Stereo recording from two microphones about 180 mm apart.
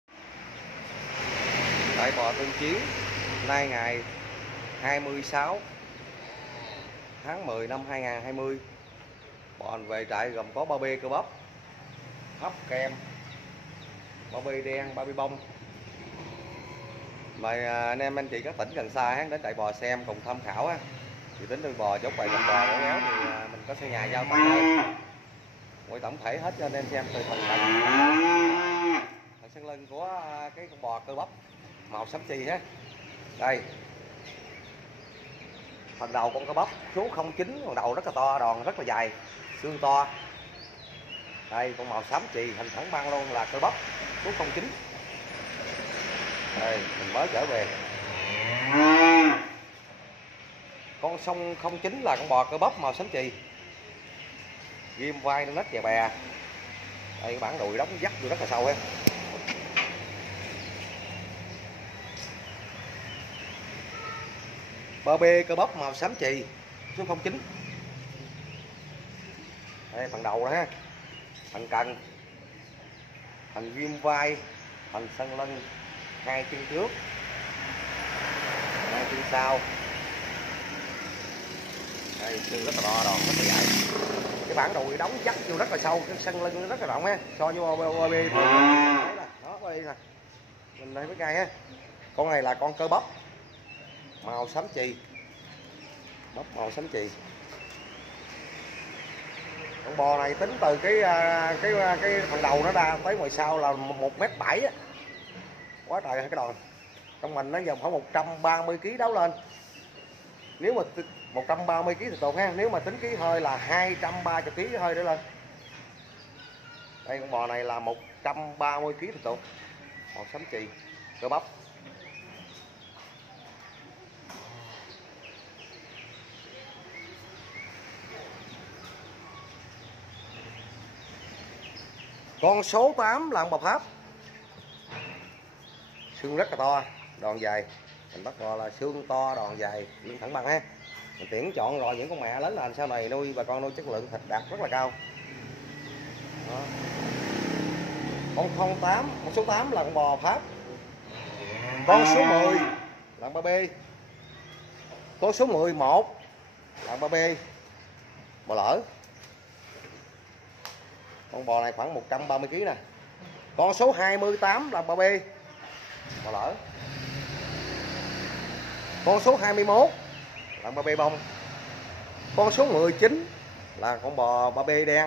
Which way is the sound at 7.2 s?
Centre (ahead or behind).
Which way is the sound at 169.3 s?
15° left (ahead or behind).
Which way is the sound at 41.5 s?
5° left (ahead or behind).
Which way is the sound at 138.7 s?
30° left (ahead or behind).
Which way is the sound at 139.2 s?
20° left (ahead or behind).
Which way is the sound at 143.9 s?
15° left (ahead or behind).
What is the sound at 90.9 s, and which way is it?
Speech, 5° left (ahead or behind).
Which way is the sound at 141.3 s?
35° left (ahead or behind).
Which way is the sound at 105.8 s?
5° left (ahead or behind).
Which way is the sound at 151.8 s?
35° left (ahead or behind).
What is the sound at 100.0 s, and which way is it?
Speech, 5° left (ahead or behind).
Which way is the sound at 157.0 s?
15° left (ahead or behind).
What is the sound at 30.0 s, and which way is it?
Speech, 5° left (ahead or behind).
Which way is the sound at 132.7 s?
10° left (ahead or behind).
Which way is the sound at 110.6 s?
10° left (ahead or behind).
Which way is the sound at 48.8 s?
25° left (ahead or behind).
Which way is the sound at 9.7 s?
Centre (ahead or behind).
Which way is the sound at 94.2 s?
20° left (ahead or behind).